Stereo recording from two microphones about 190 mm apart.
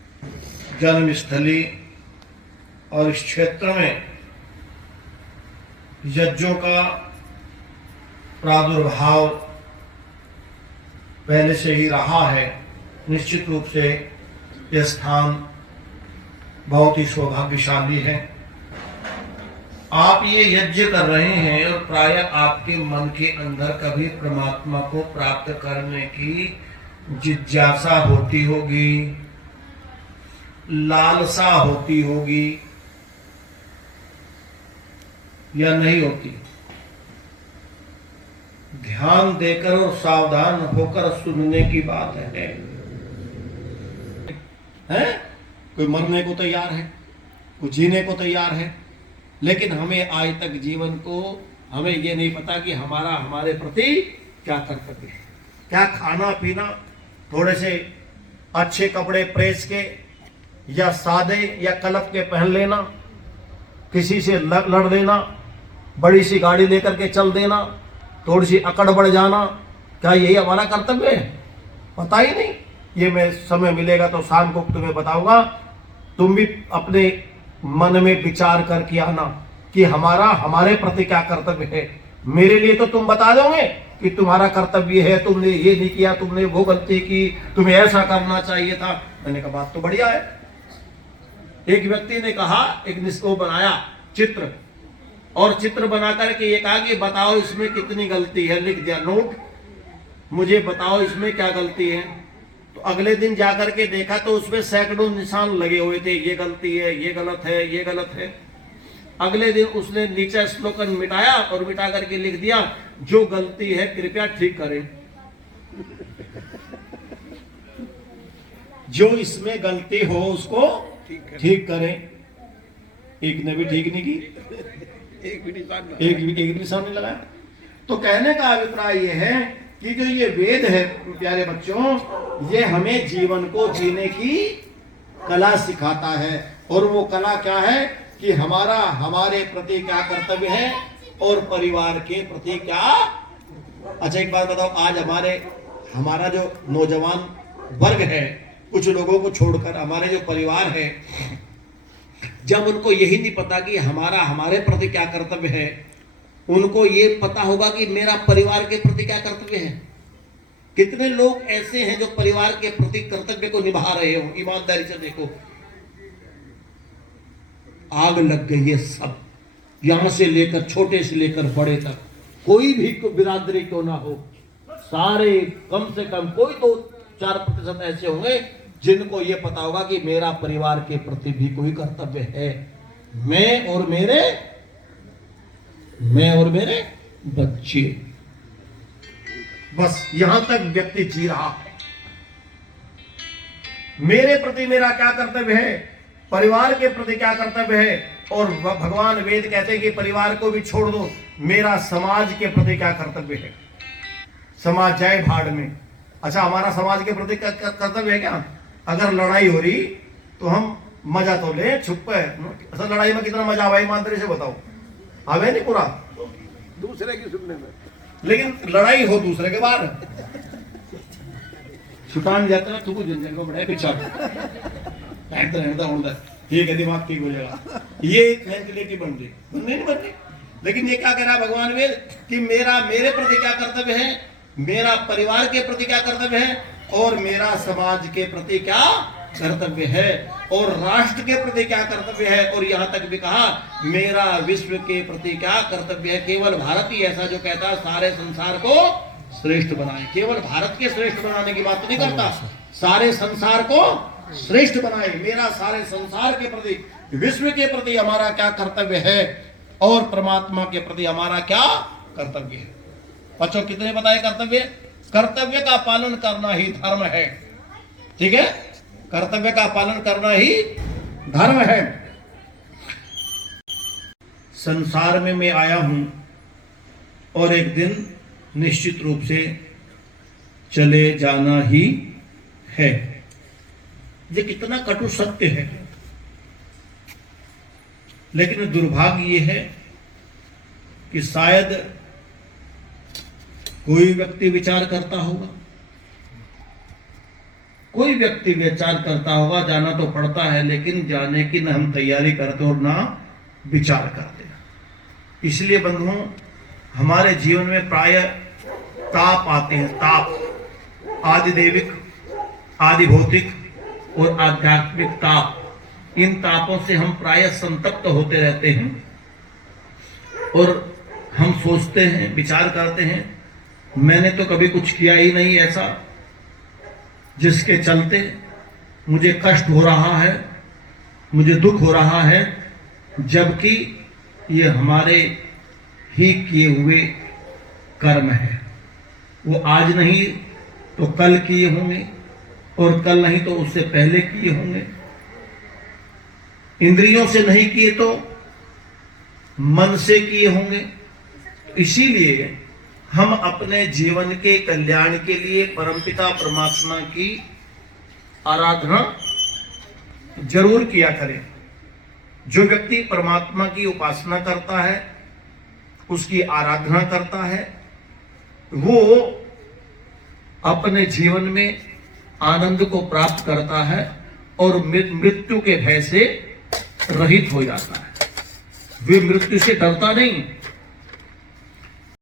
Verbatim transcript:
जन्मस्थली और इस क्षेत्र में यज्ञों का प्रादुर्भाव पहले से ही रहा है। निश्चित रूप से यह स्थान बहुत ही सौभाग्यशाली है। आप ये यज्ञ कर रहे हैं और प्रायः आपके मन के अंदर कभी परमात्मा को प्राप्त करने की जिज्ञासा होती होगी, लालसा होती होगी या नहीं होती। ध्यान देकर और सावधान होकर सुनने की बात है। हैं? कोई मरने को तैयार है, कोई जीने को तैयार है, लेकिन हमें आज तक जीवन को हमें ये नहीं पता कि हमारा हमारे प्रति क्या कर्तव्य है। क्या खाना पीना, थोड़े से अच्छे कपड़े प्रेस के या सादे या कलप के पहन लेना, किसी से लड़ देना, बड़ी सी गाड़ी लेकर के चल देना, थोड़ी सी अकड़ बढ़ जाना, क्या यही हमारा कर्तव्य है? पता ही नहीं। ये मैं समय मिलेगा तो शाम को तुम्हें बताऊंगा। तुम भी अपने मन में विचार करके आना कि हमारा हमारे प्रति क्या कर्तव्य है। मेरे लिए तो तुम बता दोगे कि तुम्हारा कर्तव्य है, तुमने ये नहीं किया, तुमने वो गलती की, तुम्हें ऐसा करना चाहिए था। मैंने कहा बात तो बढ़िया है। एक व्यक्ति ने कहा, एक निष्को बनाया चित्र, और चित्र बना करके ये कहा कि बताओ इसमें कितनी गलती है। लिख दिया नोट, मुझे बताओ इसमें क्या गलती है। तो अगले दिन जाकर के देखा तो उसमें सैकड़ों निशान लगे हुए थे, ये गलती है, ये गलत है, ये गलत है। अगले दिन उसने नीचे स्लोगन मिटाया और मिटा करके लिख दिया, जो गलती है कृपया ठीक करें। जो इसमें गलती हो उसको ठीक करें। एक ने भी ठीक नहीं की, एक भी निशान एक एक निशान नहीं लगाया। तो कहने का अभिप्राय यह है कि जो ये वेद है प्यारे बच्चों, ये हमें जीवन को जीने की कला सिखाता है। और वो कला क्या है कि हमारा हमारे प्रति क्या कर्तव्य है और परिवार के प्रति क्या। अच्छा एक बात बताओ, आज हमारे हमारा जो नौजवान वर्ग है, कुछ लोगों को छोड़कर हमारे जो परिवार है, जब उनको यही नहीं पता कि हमारा हमारे प्रति क्या कर्तव्य है, उनको ये पता होगा कि मेरा परिवार के प्रति क्या कर्तव्य है। कितने लोग ऐसे हैं जो परिवार के प्रति कर्तव्य को निभा रहे हो? ईमानदारी से देखो, आग लग गई है सब, यहां से लेकर छोटे से लेकर बड़े तक, कोई भी बिरादरी क्यों ना हो, सारे कम से कम कोई तो चार प्रतिशत ऐसे होंगे जिनको ये पता होगा कि मेरा परिवार के प्रति भी कोई कर्तव्य है। मैं और मेरे मैं और मेरे बच्चे, बस यहां तक व्यक्ति जी रहा है। मेरे प्रति मेरा क्या कर्तव्य है, परिवार के प्रति क्या कर्तव्य है, और भगवान वेद कहते हैं कि परिवार को भी छोड़ दो, मेरा समाज के प्रति क्या कर्तव्य है। समाज जाए भाड़ में। अच्छा, हमारा समाज के प्रति कर्तव्य है क्या? अगर लड़ाई हो रही तो हम मजा तो ले, छुप है। अच्छा, लड़ाई में कितना मजा आवा ईमानदारी से बताओ, आवे नहीं पूरा दूसरे की सुनने में, लेकिन लड़ाई हो दूसरे के बाहर छुटान जाता है, तुमको जन को बड़ा पीछा रहता रहता होता है, ठीक है, दिमाग ठीक हो जाएगा। ये मेंटलिटी बन रही बननी नहीं बननी। लेकिन ये क्या कह रहा है भगवान वेद कि मेरा मेरे प्रति क्या कर्तव्य है, मेरा परिवार के प्रति क्या कर्तव्य है, और मेरा समाज के प्रति क्या कर्तव्य है, और राष्ट्र के प्रति क्या कर्तव्य है, और यहां तक भी कहा मेरा विश्व के प्रति क्या कर्तव्य है। केवल भारत ही ऐसा जो कहता है सारे संसार को श्रेष्ठ बनाए। केवल भारत के श्रेष्ठ बनाने की बात नहीं करता, सारे संसार को श्रेष्ठ बनाए। मेरा सारे संसार के प्रति, विश्व के प्रति हमारा क्या कर्तव्य है, और परमात्मा के प्रति हमारा क्या कर्तव्य है। बच्चों कितने बताए कर्तव्य? कर्तव्य का पालन करना ही धर्म है। ठीक है, कर्तव्य का पालन करना ही धर्म है। संसार में मैं आया हूं और एक दिन निश्चित रूप से चले जाना ही है। ये कितना कटु सत्य है, लेकिन दुर्भाग्य ये है कि शायद कोई व्यक्ति विचार करता होगा, कोई व्यक्ति विचार करता होगा, जाना तो पड़ता है, लेकिन जाने की न हम तैयारी करते और ना विचार करते। इसलिए बंधुओं, हमारे जीवन में प्राय ताप आते हैं, ताप, आदि दैविक, आदि भौतिक और आध्यात्मिक ताप। इन तापों से हम प्राय संतप्त होते रहते हैं और हम सोचते हैं, विचार करते हैं, मैंने तो कभी कुछ किया ही नहीं ऐसा जिसके चलते मुझे कष्ट हो रहा है, मुझे दुख हो रहा है, जबकि ये हमारे ही किए हुए कर्म है। वो आज नहीं तो कल किए होंगे, और कल नहीं तो उससे पहले किए होंगे। इंद्रियों से नहीं किए तो मन से किए होंगे। इसीलिए हम अपने जीवन के कल्याण के लिए परमपिता परमात्मा की आराधना जरूर किया करें। जो व्यक्ति परमात्मा की उपासना करता है, उसकी आराधना करता है, वो अपने जीवन में आनंद को प्राप्त करता है और मृत्यु के भय से रहित हो जाता है। वे मृत्यु से डरता नहीं,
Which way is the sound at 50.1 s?
25° right (ahead or behind).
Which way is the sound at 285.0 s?
30° right (ahead or behind).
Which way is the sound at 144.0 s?
40° left (ahead or behind).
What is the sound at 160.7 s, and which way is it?
A man's voice, 40° left (ahead or behind).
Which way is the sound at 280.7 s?
30° right (ahead or behind).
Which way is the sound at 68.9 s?
Centre (ahead or behind).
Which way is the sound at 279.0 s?
30° right (ahead or behind).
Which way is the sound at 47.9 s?
25° right (ahead or behind).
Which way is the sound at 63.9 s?
Centre (ahead or behind).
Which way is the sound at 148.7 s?
45° left (ahead or behind).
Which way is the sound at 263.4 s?
30° right (ahead or behind).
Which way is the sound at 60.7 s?
Centre (ahead or behind).